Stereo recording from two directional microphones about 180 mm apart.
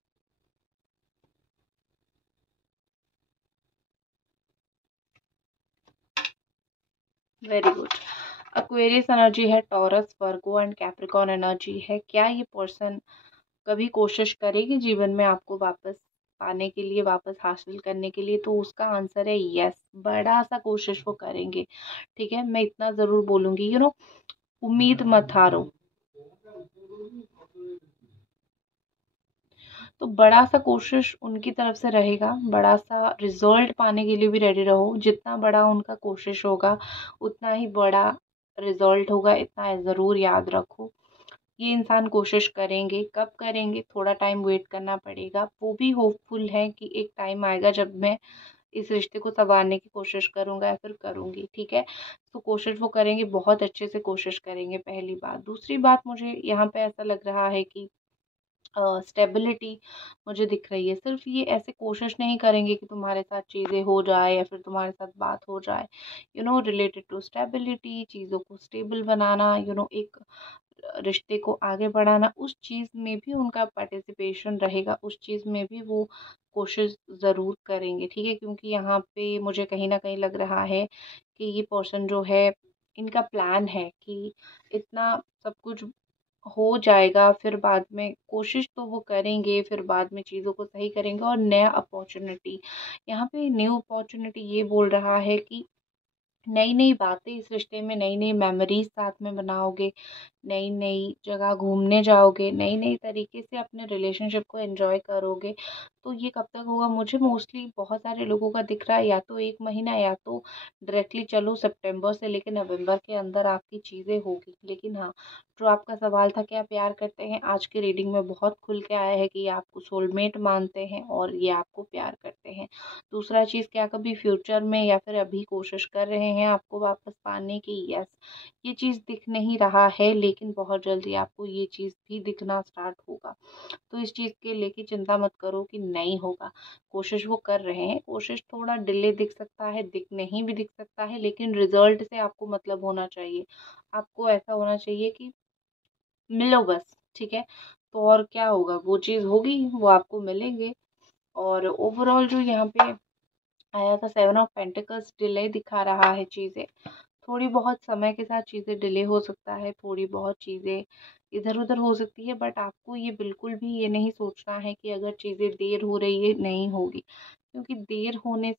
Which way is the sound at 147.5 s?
40° left (ahead or behind).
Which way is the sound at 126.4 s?
35° left (ahead or behind).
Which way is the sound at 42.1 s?
35° left (ahead or behind).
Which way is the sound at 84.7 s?
30° left (ahead or behind).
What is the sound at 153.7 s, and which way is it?
A woman's voice, 35° left (ahead or behind).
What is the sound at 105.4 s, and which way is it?
Speech, 35° left (ahead or behind).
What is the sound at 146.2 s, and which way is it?
A woman's voice, 40° left (ahead or behind).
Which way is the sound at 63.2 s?
30° left (ahead or behind).